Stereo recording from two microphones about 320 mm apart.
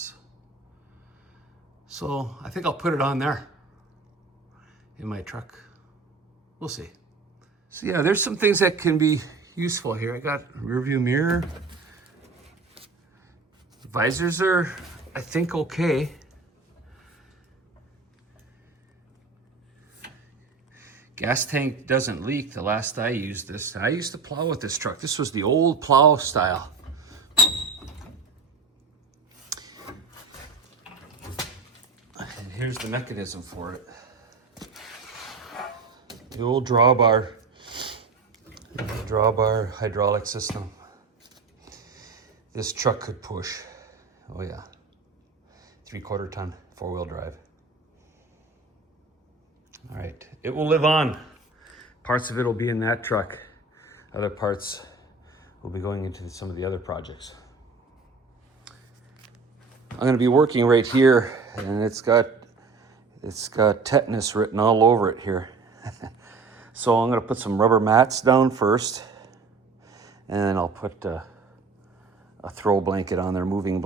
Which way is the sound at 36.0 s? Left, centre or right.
Centre.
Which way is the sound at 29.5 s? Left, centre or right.
Centre.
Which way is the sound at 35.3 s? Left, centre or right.
Centre.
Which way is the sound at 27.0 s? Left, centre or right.
Centre.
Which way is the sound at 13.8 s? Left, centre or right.
Centre.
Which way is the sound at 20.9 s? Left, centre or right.
Centre.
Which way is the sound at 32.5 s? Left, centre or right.
Centre.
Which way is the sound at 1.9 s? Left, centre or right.
Centre.